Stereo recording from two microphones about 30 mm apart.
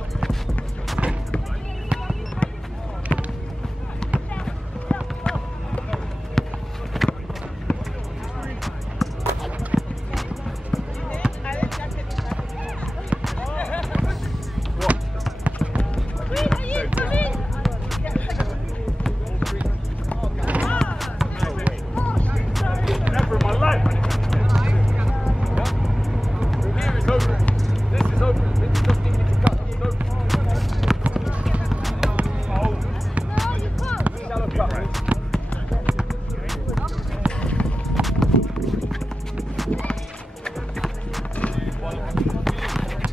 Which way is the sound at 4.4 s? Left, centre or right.
Left.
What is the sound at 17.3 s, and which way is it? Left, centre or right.
Music, centre.